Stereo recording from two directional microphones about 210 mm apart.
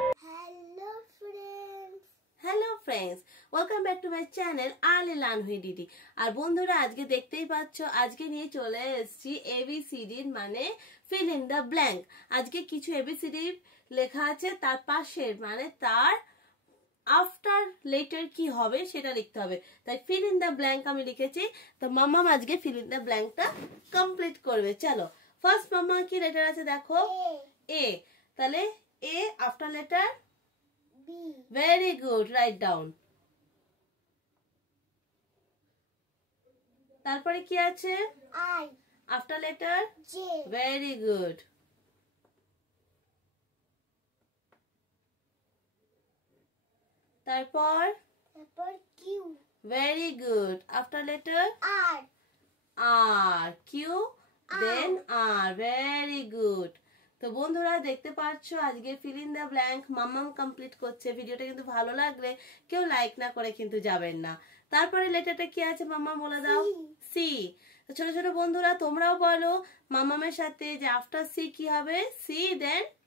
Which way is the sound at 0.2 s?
15° right (ahead or behind).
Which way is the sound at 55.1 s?
45° left (ahead or behind).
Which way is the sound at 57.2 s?
45° left (ahead or behind).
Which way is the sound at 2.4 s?
50° left (ahead or behind).